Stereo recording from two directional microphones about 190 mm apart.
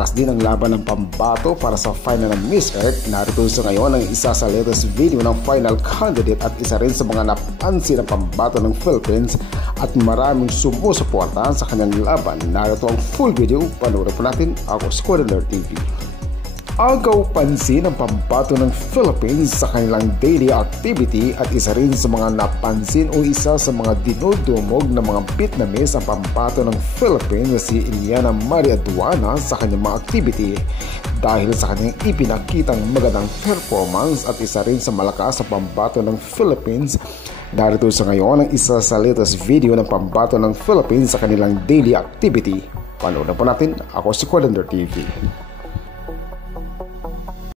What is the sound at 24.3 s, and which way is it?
Speech, centre (ahead or behind).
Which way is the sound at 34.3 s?
25° left (ahead or behind).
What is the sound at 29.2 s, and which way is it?
Speech, 25° left (ahead or behind).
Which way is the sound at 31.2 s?
30° left (ahead or behind).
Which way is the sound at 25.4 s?
35° left (ahead or behind).